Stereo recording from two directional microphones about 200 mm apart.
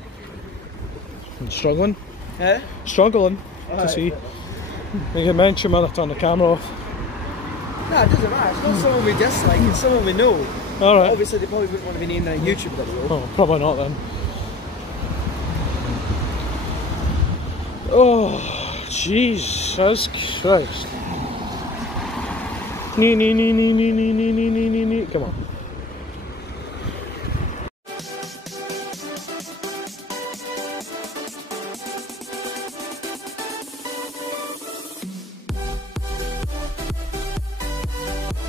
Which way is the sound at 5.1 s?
20° left (ahead or behind).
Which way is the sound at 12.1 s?
60° left (ahead or behind).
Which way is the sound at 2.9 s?
35° left (ahead or behind).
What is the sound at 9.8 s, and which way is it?
Speech, 60° left (ahead or behind).